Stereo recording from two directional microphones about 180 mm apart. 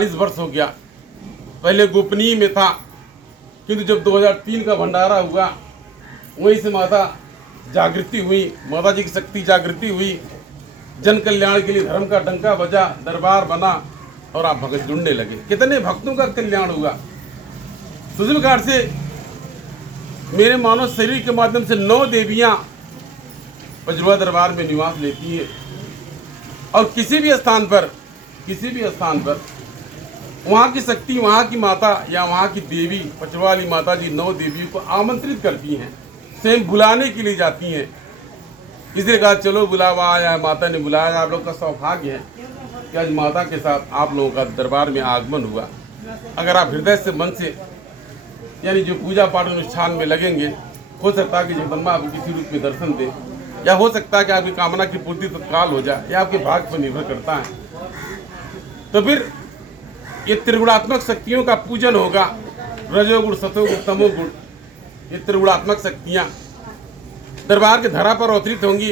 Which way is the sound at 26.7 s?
15° right (ahead or behind).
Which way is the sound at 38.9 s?
15° right (ahead or behind).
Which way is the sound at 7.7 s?
20° right (ahead or behind).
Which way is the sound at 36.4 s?
15° right (ahead or behind).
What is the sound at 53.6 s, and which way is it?
A man's voice, 15° right (ahead or behind).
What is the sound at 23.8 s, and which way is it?
Speech, 15° right (ahead or behind).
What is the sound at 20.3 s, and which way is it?
A man's voice, 15° right (ahead or behind).